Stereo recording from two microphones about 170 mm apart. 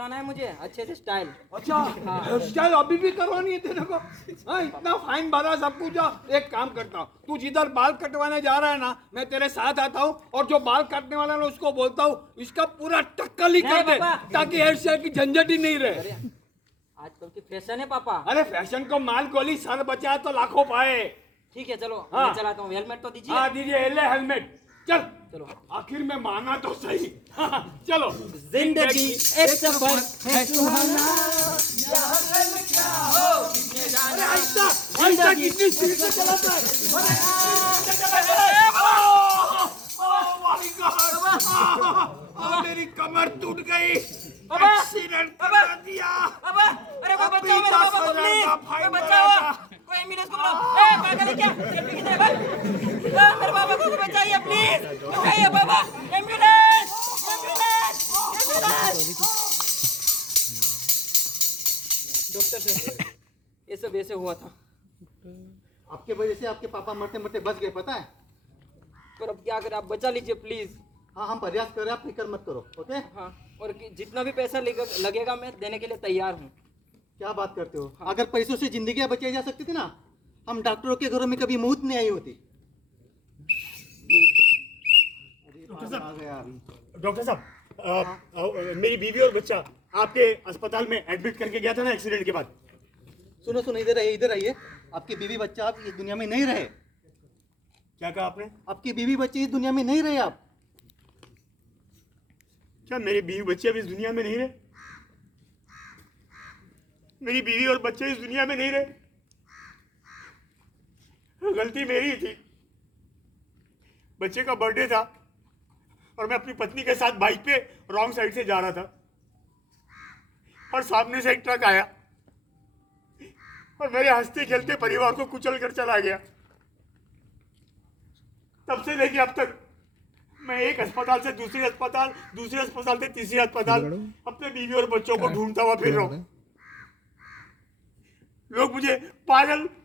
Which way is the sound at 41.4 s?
25° right (ahead or behind).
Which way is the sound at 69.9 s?
Centre (ahead or behind).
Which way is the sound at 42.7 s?
55° right (ahead or behind).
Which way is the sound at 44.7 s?
25° right (ahead or behind).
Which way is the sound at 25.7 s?
5° right (ahead or behind).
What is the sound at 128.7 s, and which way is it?
Speech, centre (ahead or behind).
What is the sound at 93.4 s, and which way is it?
A man's voice, centre (ahead or behind).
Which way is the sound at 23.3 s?
Centre (ahead or behind).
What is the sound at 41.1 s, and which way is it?
Music, centre (ahead or behind).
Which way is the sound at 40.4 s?
25° right (ahead or behind).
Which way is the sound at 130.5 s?
5° right (ahead or behind).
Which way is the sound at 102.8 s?
5° right (ahead or behind).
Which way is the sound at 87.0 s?
15° right (ahead or behind).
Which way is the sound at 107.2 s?
5° left (ahead or behind).